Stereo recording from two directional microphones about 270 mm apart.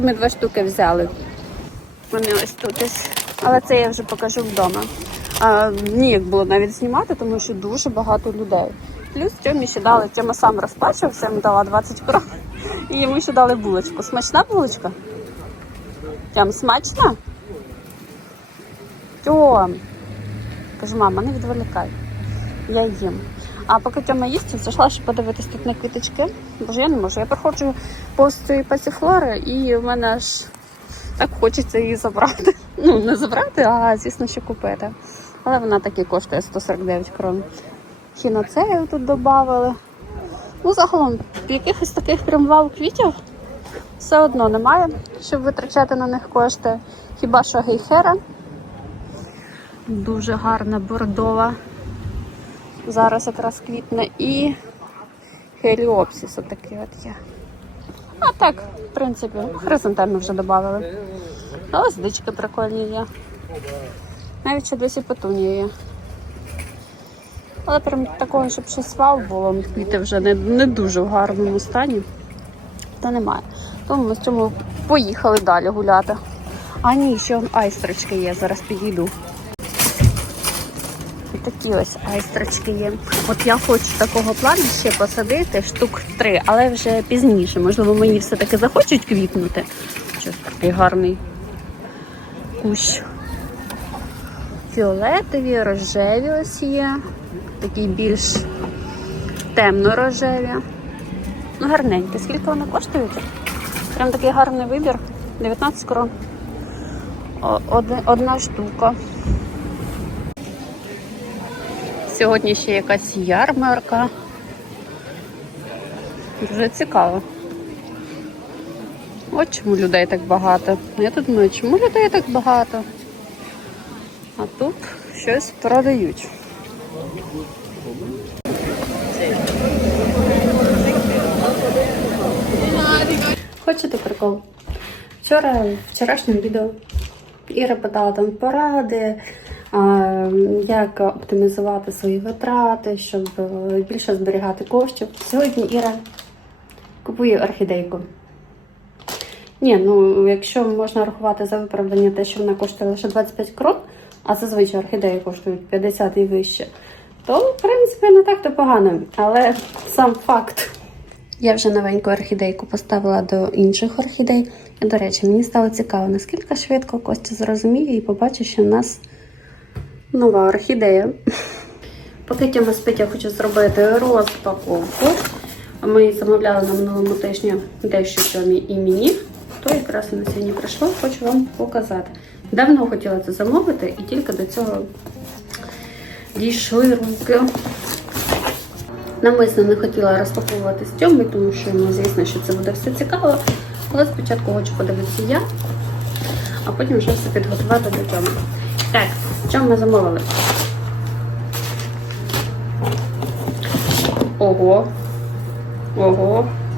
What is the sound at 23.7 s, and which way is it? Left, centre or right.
A woman's voice, centre.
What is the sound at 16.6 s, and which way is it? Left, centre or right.
Speech, centre.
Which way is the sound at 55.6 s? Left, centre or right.
Centre.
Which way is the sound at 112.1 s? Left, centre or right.
Centre.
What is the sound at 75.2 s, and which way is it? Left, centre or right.
Speech, centre.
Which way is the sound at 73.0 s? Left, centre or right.
Centre.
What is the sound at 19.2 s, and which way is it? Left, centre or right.
Speech, centre.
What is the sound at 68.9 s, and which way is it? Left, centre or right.
Speech, centre.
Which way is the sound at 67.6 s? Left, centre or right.
Centre.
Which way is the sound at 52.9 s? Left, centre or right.
Centre.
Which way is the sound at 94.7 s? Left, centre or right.
Centre.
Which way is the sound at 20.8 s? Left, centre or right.
Centre.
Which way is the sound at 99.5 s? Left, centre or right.
Centre.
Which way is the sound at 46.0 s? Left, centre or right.
Centre.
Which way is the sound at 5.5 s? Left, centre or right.
Centre.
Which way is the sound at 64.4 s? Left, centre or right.
Centre.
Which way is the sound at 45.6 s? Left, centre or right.
Centre.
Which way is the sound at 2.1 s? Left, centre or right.
Centre.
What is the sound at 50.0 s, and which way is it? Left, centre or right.
Speech, centre.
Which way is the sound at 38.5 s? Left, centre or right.
Centre.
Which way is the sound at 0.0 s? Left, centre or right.
Centre.